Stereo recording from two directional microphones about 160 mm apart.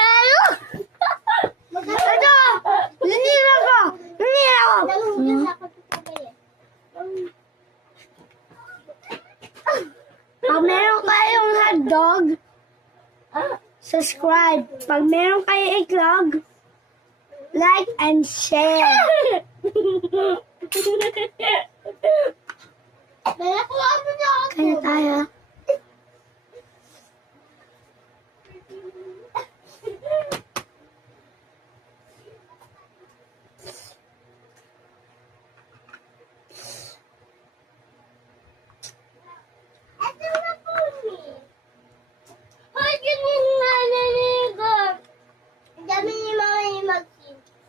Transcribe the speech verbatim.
Ito! Hinila ko! Hinila ko! Pag meron kayong hotdog, subscribe. Pag meron kayong itlog, like and share. Kaya tayo.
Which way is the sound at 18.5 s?
15° left (ahead or behind).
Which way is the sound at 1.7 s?
25° left (ahead or behind).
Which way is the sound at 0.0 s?
30° left (ahead or behind).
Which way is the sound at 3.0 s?
20° left (ahead or behind).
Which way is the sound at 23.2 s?
Centre (ahead or behind).